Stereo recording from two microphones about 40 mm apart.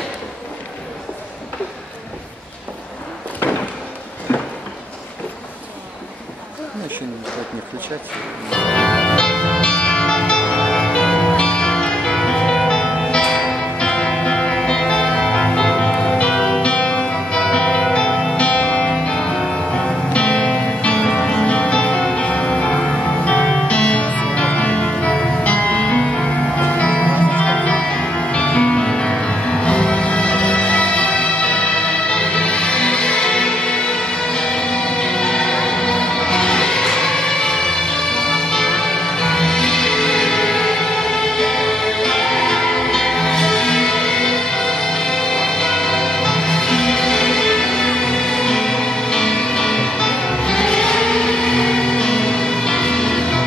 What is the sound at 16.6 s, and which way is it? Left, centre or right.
Music, left.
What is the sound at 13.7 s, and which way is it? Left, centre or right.
Music, left.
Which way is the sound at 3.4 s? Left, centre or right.
Left.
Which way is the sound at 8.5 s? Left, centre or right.
Left.